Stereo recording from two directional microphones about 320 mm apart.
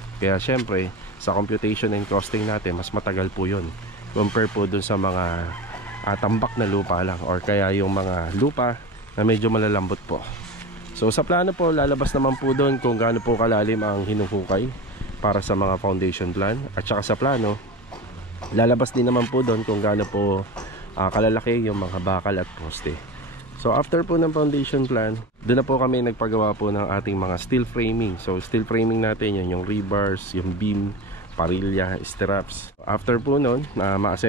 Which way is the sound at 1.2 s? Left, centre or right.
Centre.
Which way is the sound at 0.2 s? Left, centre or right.
Centre.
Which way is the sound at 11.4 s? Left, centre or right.
Left.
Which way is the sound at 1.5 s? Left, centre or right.
Centre.